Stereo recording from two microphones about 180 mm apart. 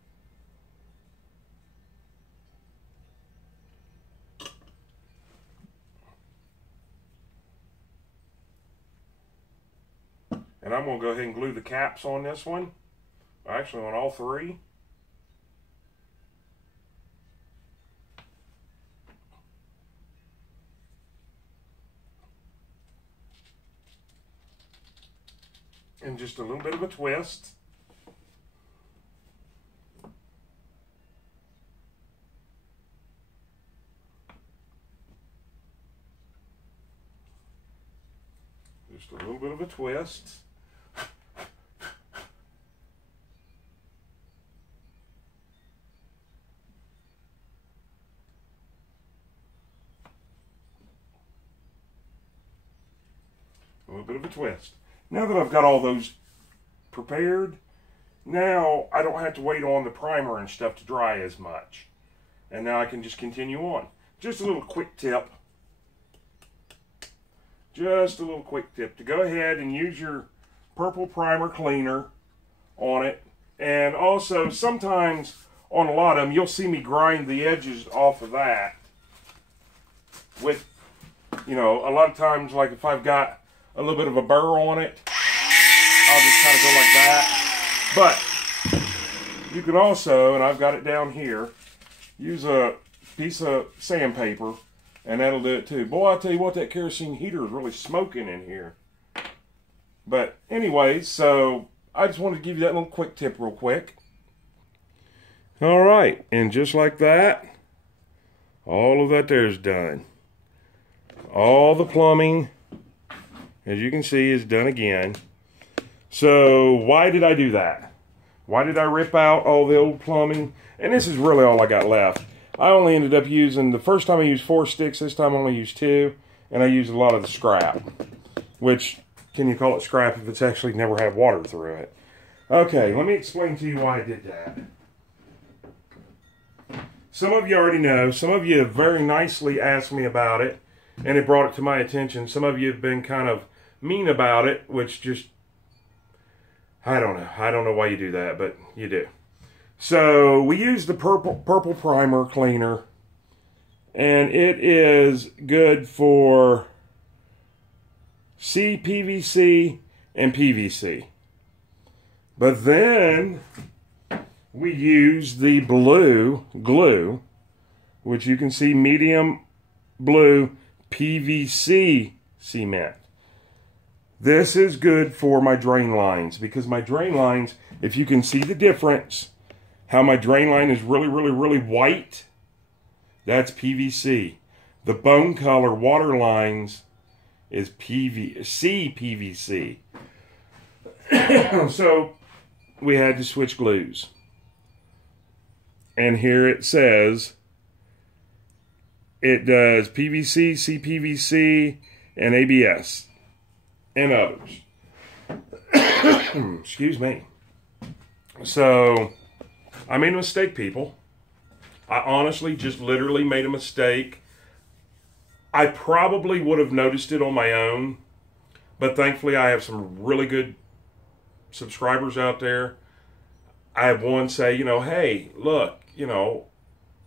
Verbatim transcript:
And I'm going to go ahead and glue the caps on this one. Actually, on all three. And just a little bit of a twist. Just a little bit of a twist. A little bit of a twist. Now that I've got all those prepared, now I don't have to wait on the primer and stuff to dry as much. And now I can just continue on. Just a little quick tip. Just a little quick tip to go ahead and use your purple primer cleaner on it. And also, sometimes on a lot of them, you'll see me grind the edges off of that with, you know, a lot of times, like if I've got a little bit of a burr on it, I'll just kind of go like that. But you can also, and I've got it down here, use a piece of sandpaper, and that'll do it too. Boy, I tell you what, that kerosene heater is really smoking in here. But anyways, so I just wanted to give you that little quick tip real quick. All right, and just like that, all of that there is done. All the plumbing, as you can see, is done again. So why did I do that? Why did I rip out all the old plumbing? And this is really all I got left. I only ended up using, the first time I used four sticks, this time I only used two, and I used a lot of the scrap. Which, can you call it scrap if it's actually never had water through it? Okay, let me explain to you why I did that. Some of you already know, some of you have very nicely asked me about it, and it brought it to my attention. Some of you have been kind of mean about it, which just, I don't know. I don't know why you do that, but you do. So we use the purple purple primer cleaner, and it is good for C P V C and P V C. But then we use the blue glue, which you can see medium blue P V C cement. This is good for my drain lines, because my drain lines, if you can see the difference, how my drain line is really, really, really white, that's P V C. The bone color water lines is P V C P V C. So we had to switch glues. And here it says it does P V C, C P V C, and A B S, and others. Excuse me. So I made a mistake, people. I honestly just literally made a mistake. I probably would have noticed it on my own, but thankfully I have some really good subscribers out there. I have one say, you know, hey, look, you know,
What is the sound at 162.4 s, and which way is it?
Speech, 20° right (ahead or behind).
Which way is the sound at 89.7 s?
15° right (ahead or behind).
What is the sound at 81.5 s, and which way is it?
Speech, 5° right (ahead or behind).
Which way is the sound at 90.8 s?
15° right (ahead or behind).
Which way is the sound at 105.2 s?
40° left (ahead or behind).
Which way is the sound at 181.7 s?
35° right (ahead or behind).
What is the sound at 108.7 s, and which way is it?
Speech, 55° left (ahead or behind).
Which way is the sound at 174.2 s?
15° right (ahead or behind).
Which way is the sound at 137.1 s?
65° right (ahead or behind).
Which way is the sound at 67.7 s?
5° right (ahead or behind).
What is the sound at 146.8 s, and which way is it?
Speech, 10° right (ahead or behind).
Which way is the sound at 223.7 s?
Centre (ahead or behind).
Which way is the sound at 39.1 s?
5° right (ahead or behind).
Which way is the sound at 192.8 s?
35° right (ahead or behind).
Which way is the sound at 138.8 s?
20° right (ahead or behind).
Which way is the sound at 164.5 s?
60° right (ahead or behind).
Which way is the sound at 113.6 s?
55° left (ahead or behind).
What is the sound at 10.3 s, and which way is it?
Speech, 5° right (ahead or behind).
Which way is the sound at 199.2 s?
55° right (ahead or behind).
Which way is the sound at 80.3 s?
20° right (ahead or behind).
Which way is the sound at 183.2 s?
35° right (ahead or behind).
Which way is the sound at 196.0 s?
45° right (ahead or behind).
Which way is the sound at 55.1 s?
15° right (ahead or behind).